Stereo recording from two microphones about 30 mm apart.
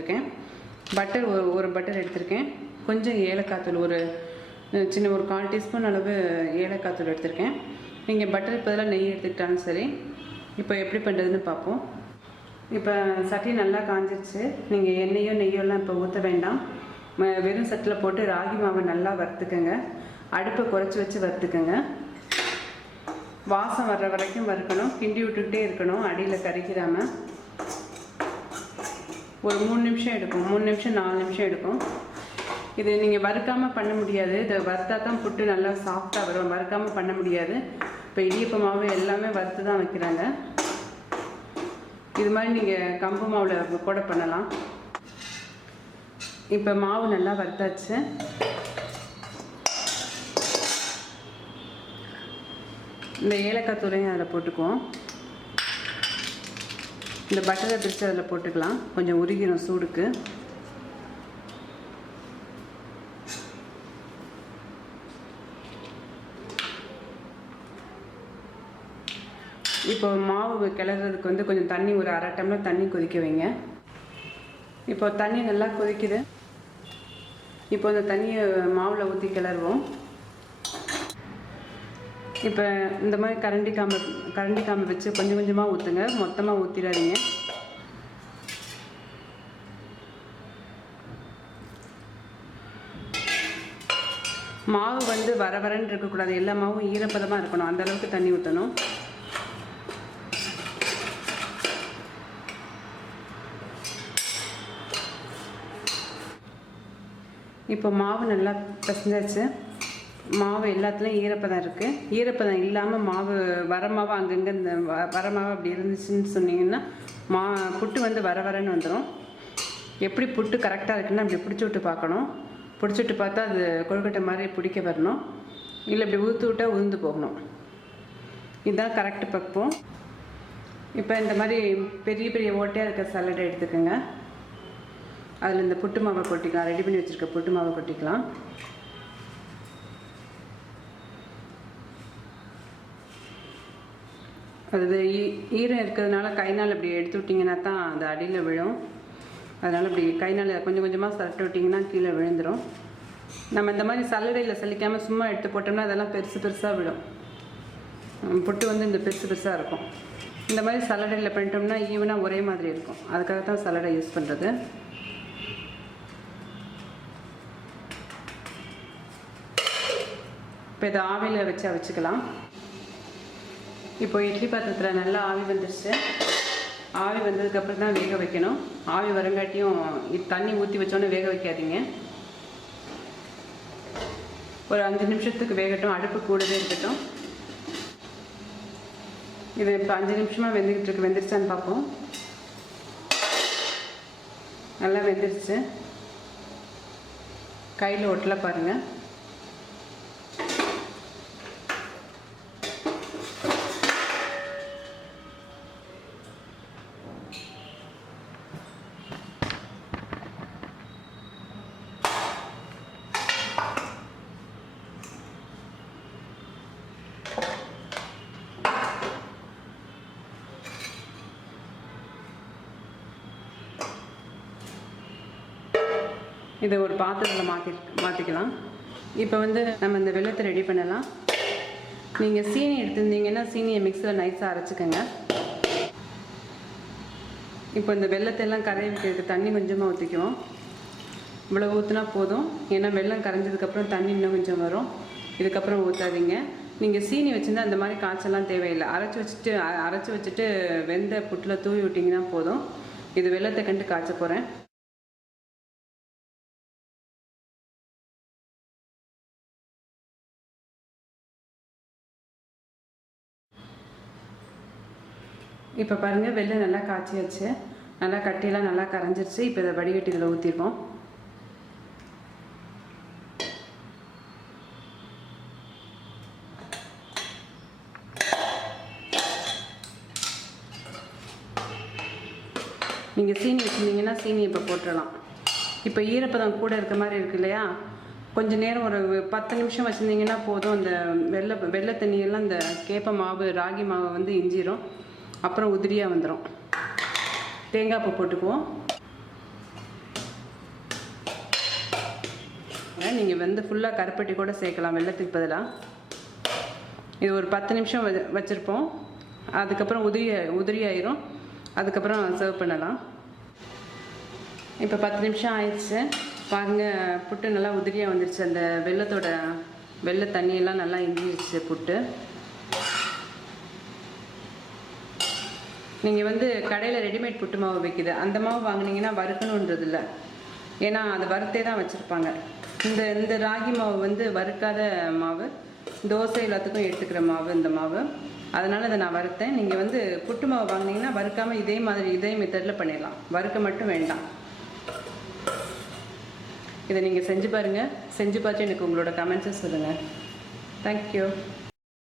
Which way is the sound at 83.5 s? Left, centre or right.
Left.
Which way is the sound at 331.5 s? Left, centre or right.
Right.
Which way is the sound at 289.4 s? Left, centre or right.
Centre.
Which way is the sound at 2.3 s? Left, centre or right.
Right.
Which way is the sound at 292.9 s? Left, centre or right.
Right.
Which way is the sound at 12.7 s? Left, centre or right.
Left.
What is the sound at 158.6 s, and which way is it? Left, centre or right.
Speech, centre.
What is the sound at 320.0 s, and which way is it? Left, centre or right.
Speech, right.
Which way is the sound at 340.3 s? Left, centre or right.
Centre.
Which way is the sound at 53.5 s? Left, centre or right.
Left.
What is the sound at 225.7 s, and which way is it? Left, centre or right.
Music, centre.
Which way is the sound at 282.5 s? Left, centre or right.
Centre.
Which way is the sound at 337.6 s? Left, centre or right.
Right.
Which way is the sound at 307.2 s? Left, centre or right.
Right.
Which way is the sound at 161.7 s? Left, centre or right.
Centre.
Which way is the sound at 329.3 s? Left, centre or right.
Centre.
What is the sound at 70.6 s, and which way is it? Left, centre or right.
Speech, left.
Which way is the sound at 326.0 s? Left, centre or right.
Right.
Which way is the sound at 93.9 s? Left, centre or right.
Centre.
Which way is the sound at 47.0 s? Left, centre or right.
Left.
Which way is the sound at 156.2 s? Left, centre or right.
Centre.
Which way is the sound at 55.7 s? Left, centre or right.
Centre.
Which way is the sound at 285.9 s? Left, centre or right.
Right.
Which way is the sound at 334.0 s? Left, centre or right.
Right.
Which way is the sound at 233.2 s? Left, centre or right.
Right.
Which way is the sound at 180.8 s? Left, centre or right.
Left.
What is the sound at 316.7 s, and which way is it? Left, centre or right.
Speech, right.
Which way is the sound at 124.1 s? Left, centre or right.
Left.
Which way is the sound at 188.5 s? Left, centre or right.
Centre.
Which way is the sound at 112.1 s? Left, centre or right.
Left.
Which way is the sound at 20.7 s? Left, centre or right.
Left.